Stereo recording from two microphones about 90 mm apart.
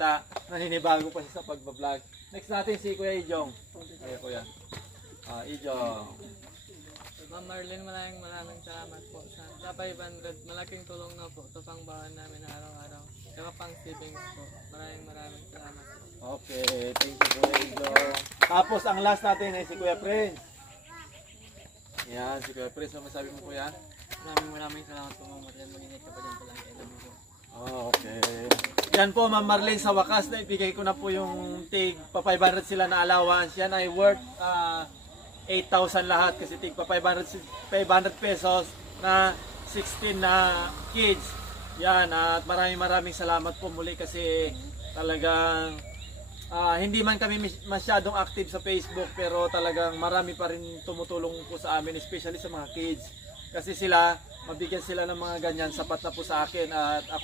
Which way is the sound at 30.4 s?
40° right (ahead or behind).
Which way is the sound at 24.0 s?
30° left (ahead or behind).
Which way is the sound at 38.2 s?
35° right (ahead or behind).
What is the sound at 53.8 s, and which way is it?
Speech, 35° right (ahead or behind).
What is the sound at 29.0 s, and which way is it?
A man's voice, 35° right (ahead or behind).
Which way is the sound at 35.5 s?
40° right (ahead or behind).